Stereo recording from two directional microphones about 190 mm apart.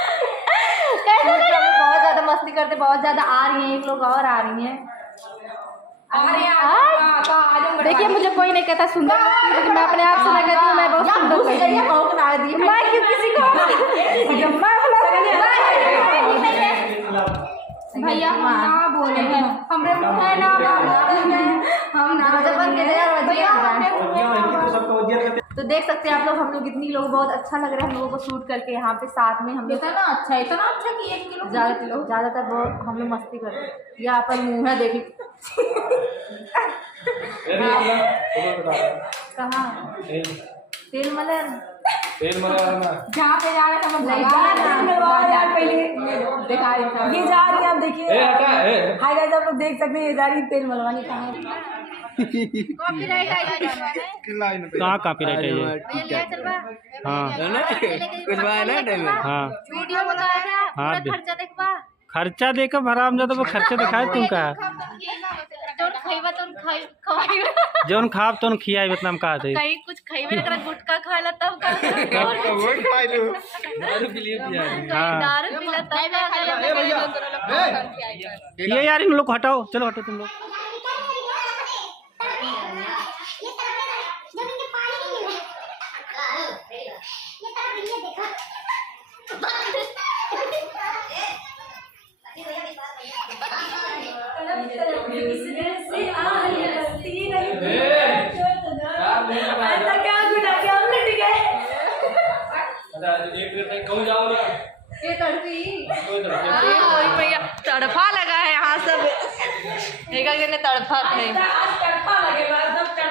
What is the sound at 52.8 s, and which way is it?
A man's voice, 5° left (ahead or behind).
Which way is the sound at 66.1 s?
30° left (ahead or behind).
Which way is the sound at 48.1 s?
35° right (ahead or behind).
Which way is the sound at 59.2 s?
Centre (ahead or behind).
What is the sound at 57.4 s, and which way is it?
Speech, 60° left (ahead or behind).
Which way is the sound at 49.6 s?
15° right (ahead or behind).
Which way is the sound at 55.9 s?
5° left (ahead or behind).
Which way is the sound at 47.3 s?
25° right (ahead or behind).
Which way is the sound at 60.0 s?
10° left (ahead or behind).